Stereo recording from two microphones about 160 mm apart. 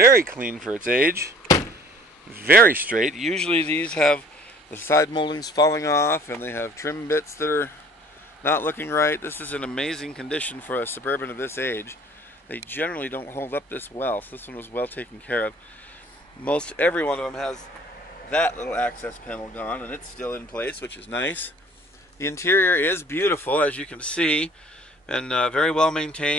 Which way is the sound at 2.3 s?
70° right (ahead or behind).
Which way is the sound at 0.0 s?
65° right (ahead or behind).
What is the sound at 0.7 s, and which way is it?
Speech, 60° right (ahead or behind).